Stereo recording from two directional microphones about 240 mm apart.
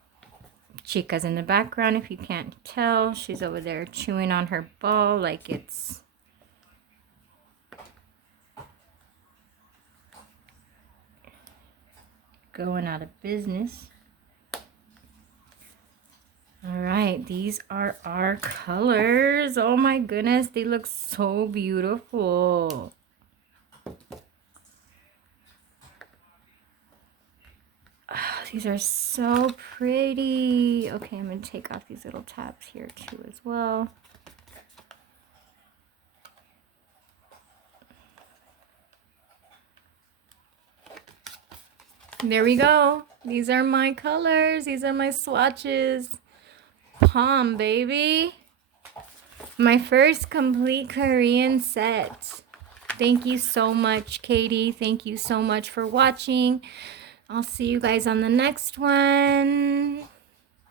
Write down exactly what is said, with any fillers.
Chica's in the background if you can't tell. She's over there chewing on her ball like it's going out of business. All right, these are our colors. Oh my goodness, they look so beautiful. These are so pretty. Okay, I'm going to take off these little tabs here too as well. There we go. These are my colors. These are my swatches. Palm, baby. My first complete Korean set. Thank you so much, Katie. Thank you so much for watching. I'll see you guys on the next one.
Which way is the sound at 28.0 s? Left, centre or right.
Right.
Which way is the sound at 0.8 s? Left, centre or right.
Right.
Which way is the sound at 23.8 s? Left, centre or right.
Centre.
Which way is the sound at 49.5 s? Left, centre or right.
Right.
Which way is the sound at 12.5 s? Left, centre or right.
Right.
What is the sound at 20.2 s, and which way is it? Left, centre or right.
Speech, right.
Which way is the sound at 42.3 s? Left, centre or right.
Right.